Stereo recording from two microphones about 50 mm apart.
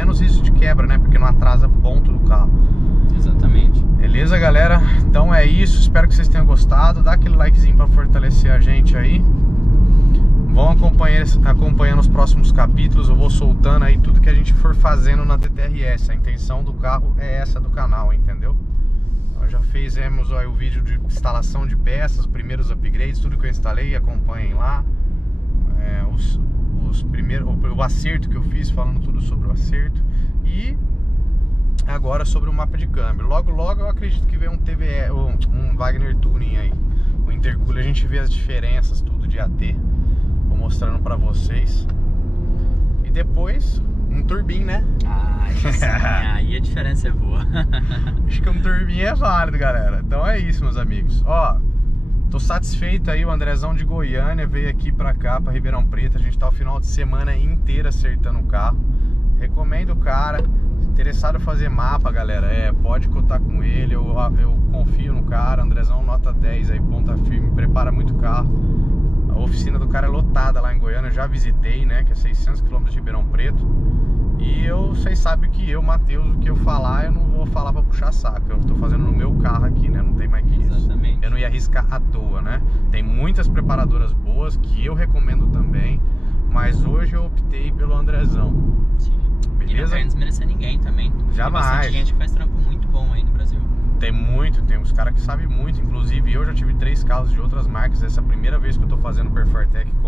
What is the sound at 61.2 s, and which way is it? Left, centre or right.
Speech, left.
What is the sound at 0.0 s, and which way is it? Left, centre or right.
Speech, centre.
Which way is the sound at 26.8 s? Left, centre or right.
Centre.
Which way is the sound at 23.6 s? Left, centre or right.
Centre.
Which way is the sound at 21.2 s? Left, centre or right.
Centre.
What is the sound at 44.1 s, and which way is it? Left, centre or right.
Speech, left.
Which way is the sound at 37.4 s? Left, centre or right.
Centre.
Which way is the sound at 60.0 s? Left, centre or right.
Left.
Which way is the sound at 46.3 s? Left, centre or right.
Centre.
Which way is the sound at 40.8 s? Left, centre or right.
Left.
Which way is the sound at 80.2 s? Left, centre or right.
Centre.